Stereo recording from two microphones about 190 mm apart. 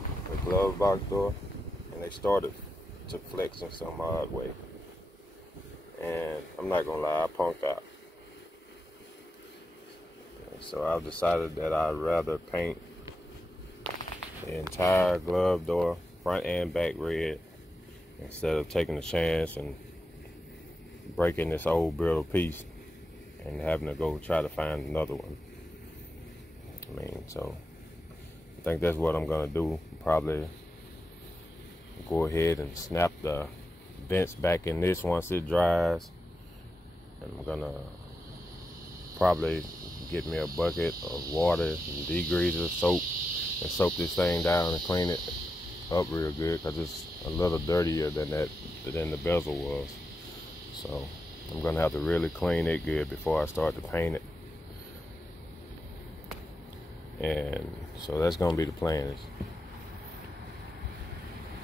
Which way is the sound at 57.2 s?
5° left (ahead or behind).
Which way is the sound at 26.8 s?
15° left (ahead or behind).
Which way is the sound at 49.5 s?
Centre (ahead or behind).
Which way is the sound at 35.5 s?
Centre (ahead or behind).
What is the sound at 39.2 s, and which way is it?
Speech, centre (ahead or behind).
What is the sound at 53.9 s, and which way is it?
Speech, 15° left (ahead or behind).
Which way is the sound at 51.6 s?
15° left (ahead or behind).